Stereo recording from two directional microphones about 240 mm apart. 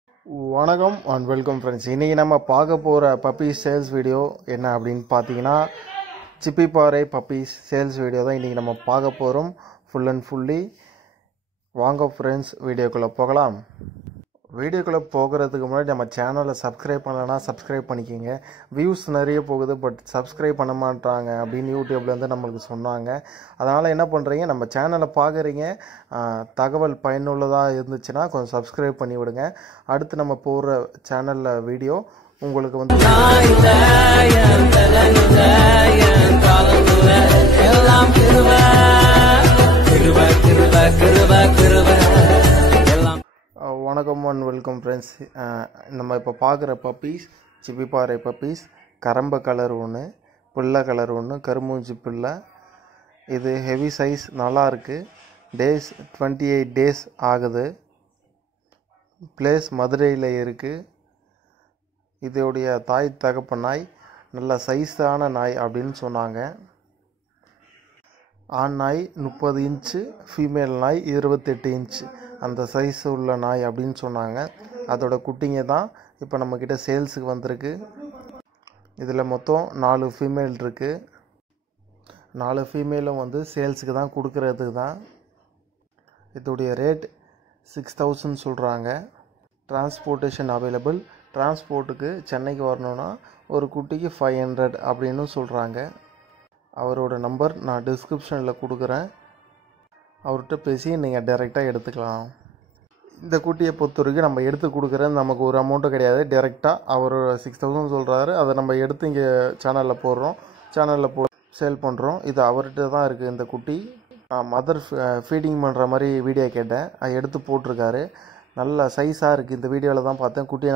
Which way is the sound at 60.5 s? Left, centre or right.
Centre.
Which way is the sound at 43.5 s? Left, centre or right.
Right.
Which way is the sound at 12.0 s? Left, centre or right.
Right.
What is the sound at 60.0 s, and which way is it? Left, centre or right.
A man's voice, centre.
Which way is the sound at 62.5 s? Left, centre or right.
Centre.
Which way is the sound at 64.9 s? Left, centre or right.
Centre.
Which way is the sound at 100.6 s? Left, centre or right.
Right.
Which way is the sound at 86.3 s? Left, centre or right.
Right.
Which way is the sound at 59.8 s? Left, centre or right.
Centre.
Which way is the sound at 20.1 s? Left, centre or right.
Centre.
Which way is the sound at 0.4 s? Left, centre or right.
Right.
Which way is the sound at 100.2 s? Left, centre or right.
Right.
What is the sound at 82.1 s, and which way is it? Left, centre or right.
Speech, right.